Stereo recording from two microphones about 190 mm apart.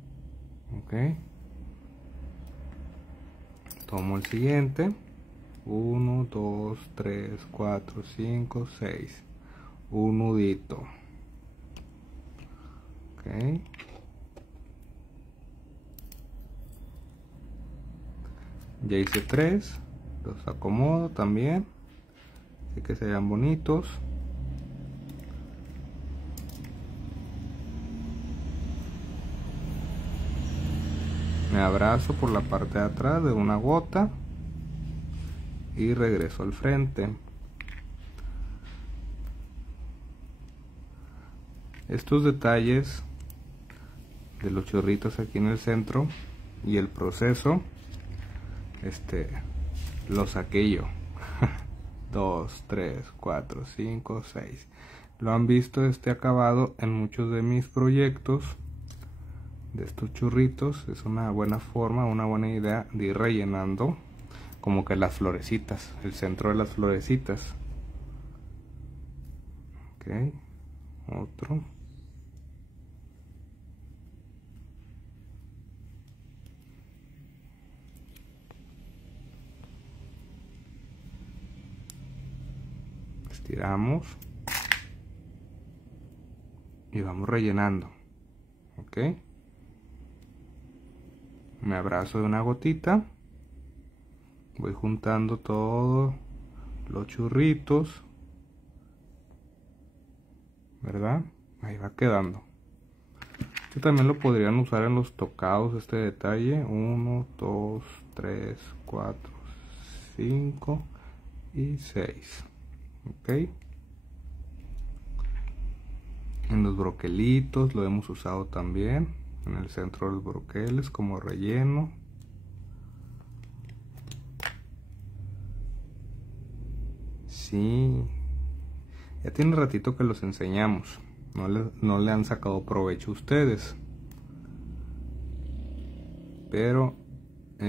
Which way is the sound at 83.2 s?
Centre (ahead or behind).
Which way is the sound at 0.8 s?
5° left (ahead or behind).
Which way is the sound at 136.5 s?
Centre (ahead or behind).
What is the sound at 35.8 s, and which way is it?
Speech, centre (ahead or behind).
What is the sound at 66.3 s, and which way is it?
Speech, 15° right (ahead or behind).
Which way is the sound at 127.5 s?
Centre (ahead or behind).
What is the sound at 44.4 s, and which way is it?
Speech, 5° right (ahead or behind).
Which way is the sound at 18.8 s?
5° right (ahead or behind).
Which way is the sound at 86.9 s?
Centre (ahead or behind).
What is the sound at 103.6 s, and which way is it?
Speech, 10° right (ahead or behind).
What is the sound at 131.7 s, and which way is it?
Speech, 20° right (ahead or behind).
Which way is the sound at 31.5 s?
5° right (ahead or behind).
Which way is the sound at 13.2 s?
Centre (ahead or behind).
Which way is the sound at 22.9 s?
Centre (ahead or behind).